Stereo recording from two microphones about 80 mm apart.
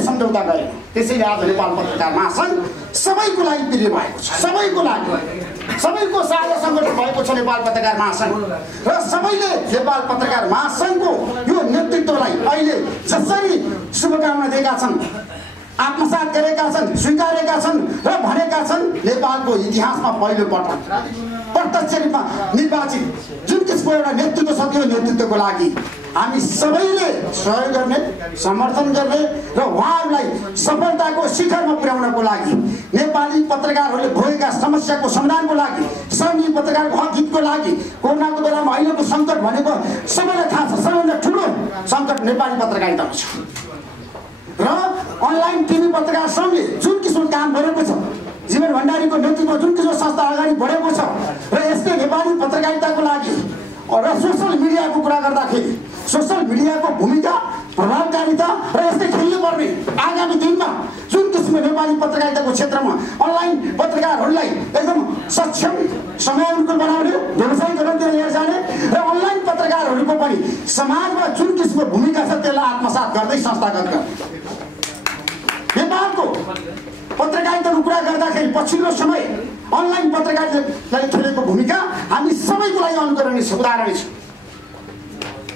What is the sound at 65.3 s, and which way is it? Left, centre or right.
Speech, right.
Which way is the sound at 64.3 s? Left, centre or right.
Right.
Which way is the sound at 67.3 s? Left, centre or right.
Right.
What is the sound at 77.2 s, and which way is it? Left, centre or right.
A man's voice, right.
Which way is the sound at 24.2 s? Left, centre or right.
Right.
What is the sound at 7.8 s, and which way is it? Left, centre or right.
A woman's voice, right.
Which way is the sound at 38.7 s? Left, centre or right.
Right.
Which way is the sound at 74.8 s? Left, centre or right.
Left.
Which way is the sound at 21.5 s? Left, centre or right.
Right.